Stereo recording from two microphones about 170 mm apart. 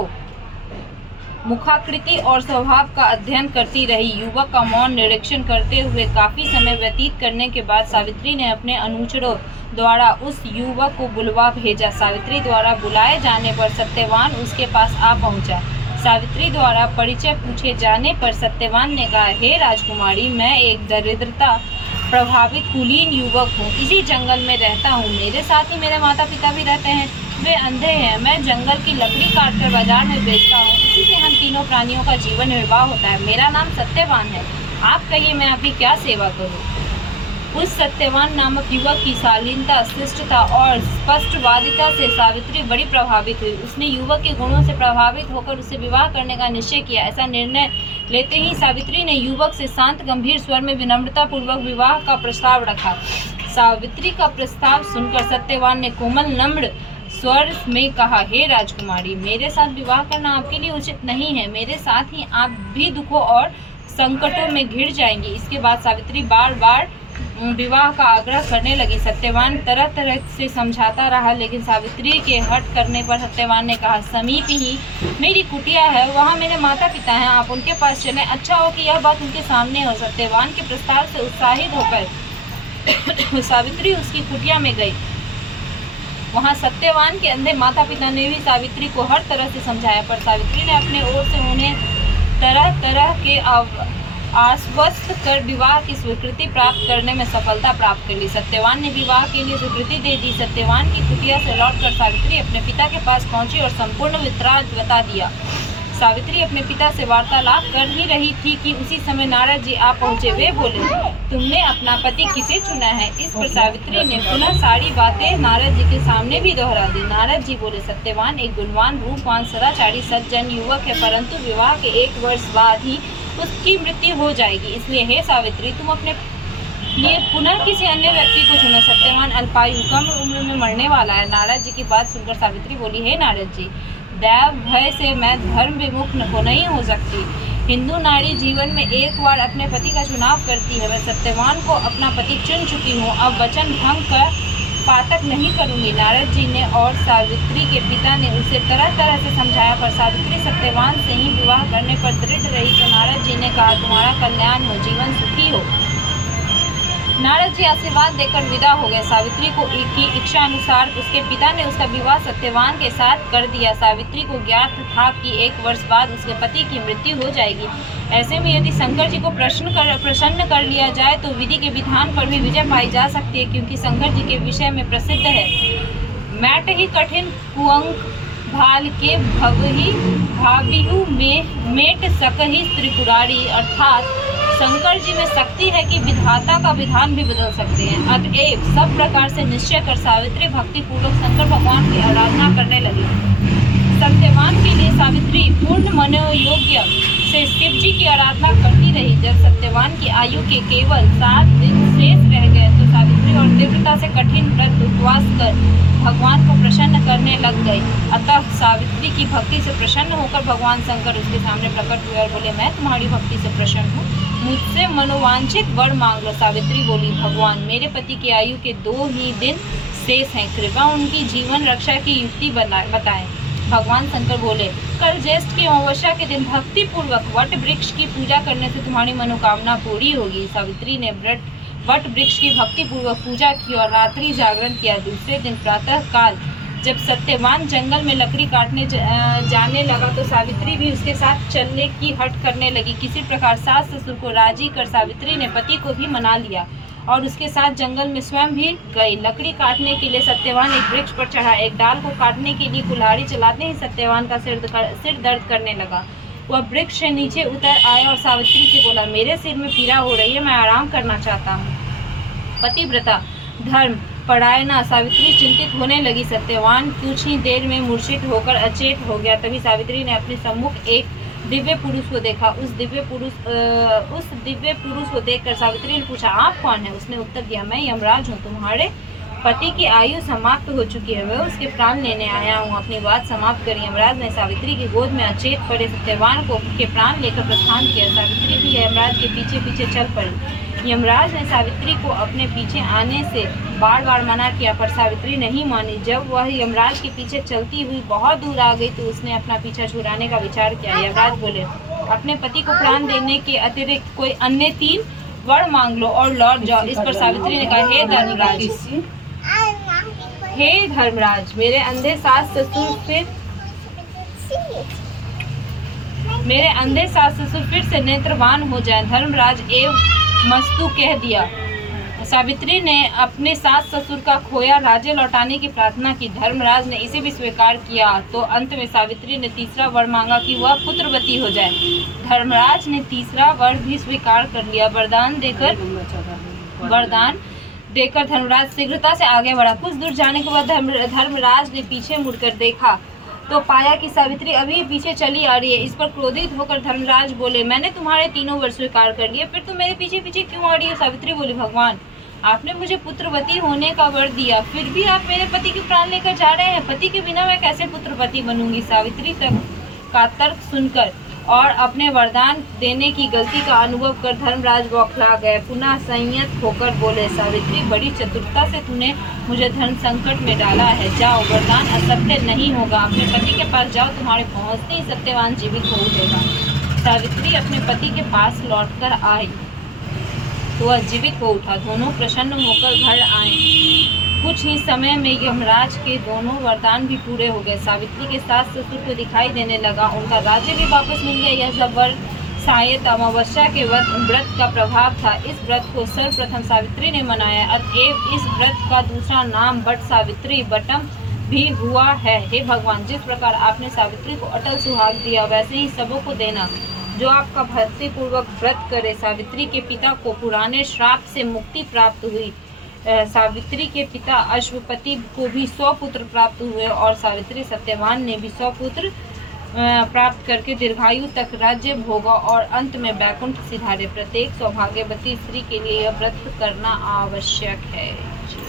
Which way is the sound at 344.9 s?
35° left (ahead or behind).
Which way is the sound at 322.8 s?
35° left (ahead or behind).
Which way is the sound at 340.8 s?
40° right (ahead or behind).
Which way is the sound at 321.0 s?
35° left (ahead or behind).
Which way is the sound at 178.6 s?
35° left (ahead or behind).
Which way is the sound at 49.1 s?
35° left (ahead or behind).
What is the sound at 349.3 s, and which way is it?
Speech, 35° left (ahead or behind).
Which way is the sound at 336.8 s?
35° left (ahead or behind).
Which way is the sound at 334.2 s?
35° left (ahead or behind).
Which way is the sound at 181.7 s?
35° left (ahead or behind).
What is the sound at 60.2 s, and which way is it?
A woman's voice, 35° left (ahead or behind).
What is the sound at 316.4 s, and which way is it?
A woman's voice, 35° left (ahead or behind).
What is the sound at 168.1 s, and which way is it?
A woman's voice, 30° left (ahead or behind).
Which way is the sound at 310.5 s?
35° left (ahead or behind).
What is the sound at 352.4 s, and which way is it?
Speech, 35° left (ahead or behind).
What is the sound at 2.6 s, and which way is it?
A woman's voice, 35° left (ahead or behind).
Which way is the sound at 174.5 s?
35° left (ahead or behind).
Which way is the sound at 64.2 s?
35° left (ahead or behind).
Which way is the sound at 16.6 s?
35° left (ahead or behind).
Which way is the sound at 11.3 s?
35° left (ahead or behind).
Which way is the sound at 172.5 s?
30° left (ahead or behind).